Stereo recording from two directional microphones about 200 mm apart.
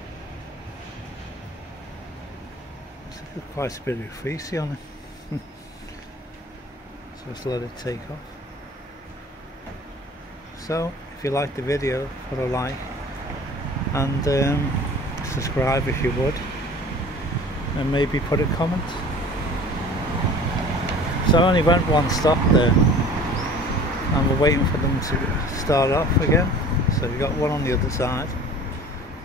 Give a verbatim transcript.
There's quite a bit of fleecy on it. So let's let it take off. So if you like the video, put a like and um, subscribe if you would, and maybe put a comment. So I only went one stop there and we're waiting for them to start off again, so we've got one on the other side.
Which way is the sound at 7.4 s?
20° left (ahead or behind).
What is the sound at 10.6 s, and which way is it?
Speech, 15° left (ahead or behind).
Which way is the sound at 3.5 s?
15° left (ahead or behind).